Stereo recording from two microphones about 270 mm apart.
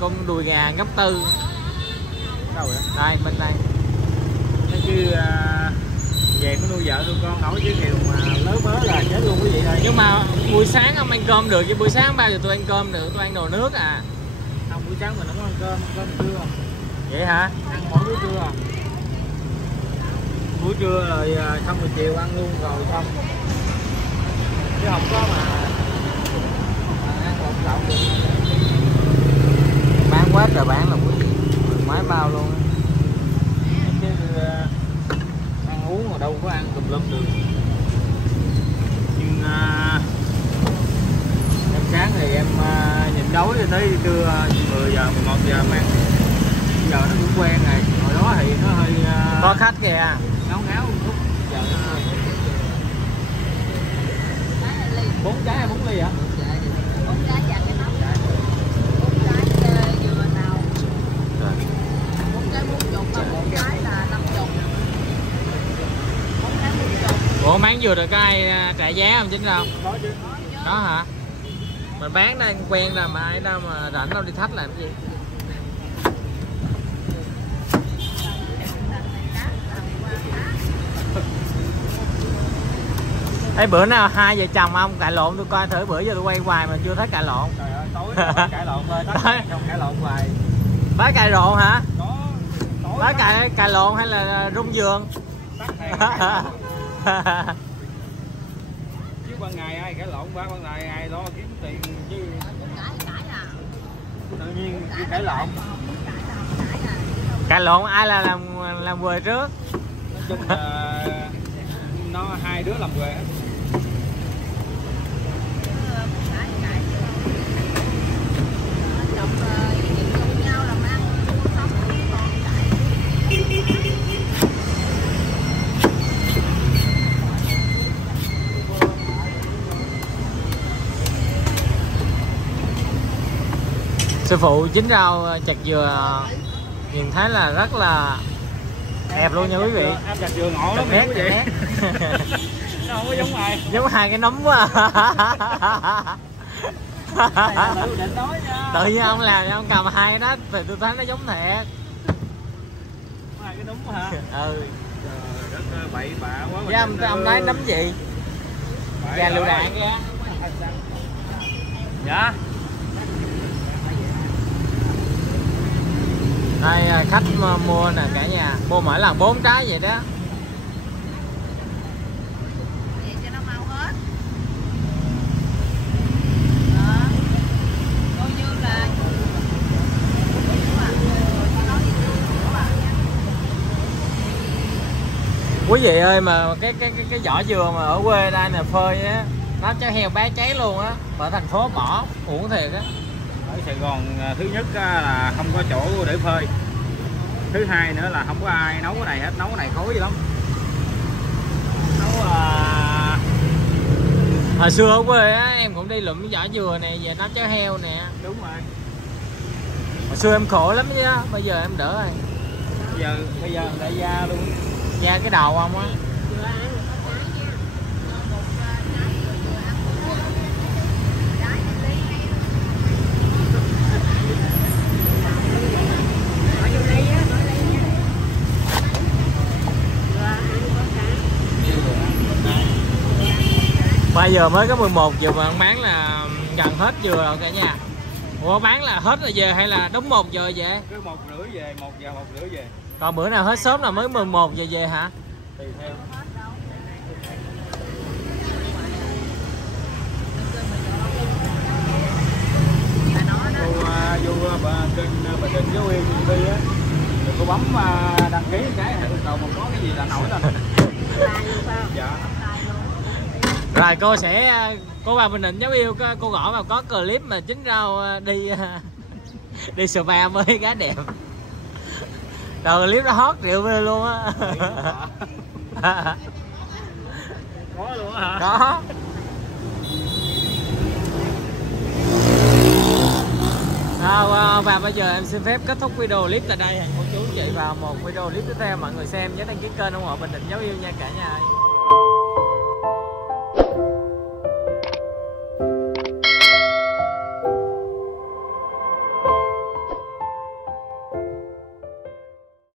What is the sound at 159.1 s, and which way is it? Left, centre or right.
Speech, centre.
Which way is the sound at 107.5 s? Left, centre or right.
Centre.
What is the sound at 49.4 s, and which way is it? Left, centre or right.
Speech, centre.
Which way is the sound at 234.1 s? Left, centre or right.
Centre.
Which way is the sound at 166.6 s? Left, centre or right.
Centre.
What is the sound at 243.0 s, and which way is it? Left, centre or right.
Speech, centre.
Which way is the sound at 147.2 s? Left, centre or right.
Centre.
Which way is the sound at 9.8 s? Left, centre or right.
Centre.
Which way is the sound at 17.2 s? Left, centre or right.
Centre.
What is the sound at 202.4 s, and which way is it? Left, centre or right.
Vehicle, centre.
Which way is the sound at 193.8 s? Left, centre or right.
Centre.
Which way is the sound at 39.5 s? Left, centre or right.
Centre.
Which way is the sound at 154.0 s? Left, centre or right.
Centre.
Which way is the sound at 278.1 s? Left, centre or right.
Centre.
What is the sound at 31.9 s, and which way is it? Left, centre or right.
Speech, centre.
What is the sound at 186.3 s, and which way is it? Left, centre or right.
Speech, centre.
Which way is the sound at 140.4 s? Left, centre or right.
Centre.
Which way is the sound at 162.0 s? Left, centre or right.
Centre.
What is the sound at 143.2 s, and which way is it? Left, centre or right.
Speech, centre.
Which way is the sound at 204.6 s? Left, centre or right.
Centre.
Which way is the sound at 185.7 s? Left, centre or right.
Centre.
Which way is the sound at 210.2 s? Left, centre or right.
Centre.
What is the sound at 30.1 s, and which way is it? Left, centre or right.
Speech, centre.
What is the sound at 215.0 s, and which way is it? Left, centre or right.
Speech, centre.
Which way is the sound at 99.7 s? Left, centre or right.
Centre.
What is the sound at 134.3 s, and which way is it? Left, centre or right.
Speech, centre.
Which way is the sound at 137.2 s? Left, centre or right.
Centre.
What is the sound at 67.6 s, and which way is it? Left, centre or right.
Speech, centre.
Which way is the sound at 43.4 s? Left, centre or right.
Centre.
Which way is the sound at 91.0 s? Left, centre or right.
Centre.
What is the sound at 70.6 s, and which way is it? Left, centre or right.
Speech, centre.